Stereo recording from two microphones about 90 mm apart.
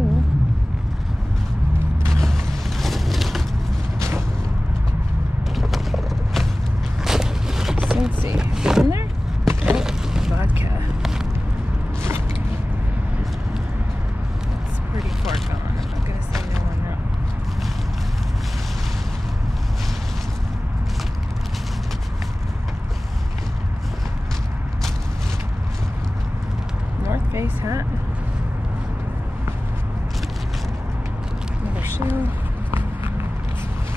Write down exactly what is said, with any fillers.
Let's see. In there? Nope. Vodka. It's pretty far gone. I'm not gonna say no on that. North Face hat. Another shoe.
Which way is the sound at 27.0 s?
30° right (ahead or behind).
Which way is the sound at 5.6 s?
Centre (ahead or behind).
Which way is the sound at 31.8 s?
20° right (ahead or behind).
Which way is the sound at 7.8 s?
5° right (ahead or behind).